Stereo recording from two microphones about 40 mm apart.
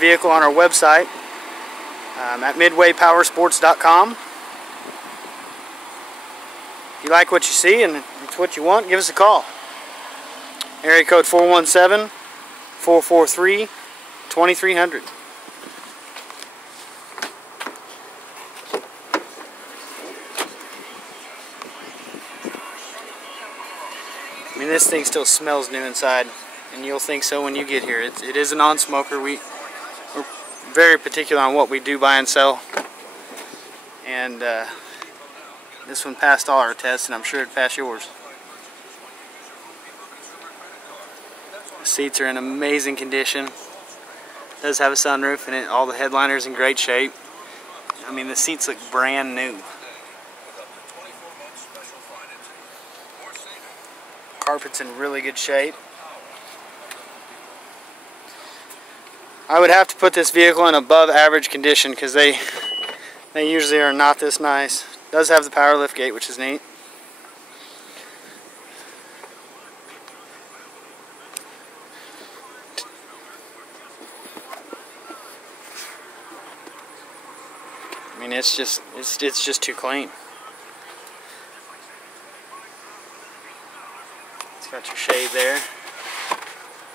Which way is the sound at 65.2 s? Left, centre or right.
Centre.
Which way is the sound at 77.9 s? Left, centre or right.
Centre.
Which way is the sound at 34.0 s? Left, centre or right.
Centre.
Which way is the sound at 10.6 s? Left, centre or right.
Centre.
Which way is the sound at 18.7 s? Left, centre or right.
Left.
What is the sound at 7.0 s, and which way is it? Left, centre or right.
Speech, centre.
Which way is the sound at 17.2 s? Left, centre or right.
Left.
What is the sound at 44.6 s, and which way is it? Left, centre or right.
Speech, centre.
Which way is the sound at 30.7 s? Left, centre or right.
Centre.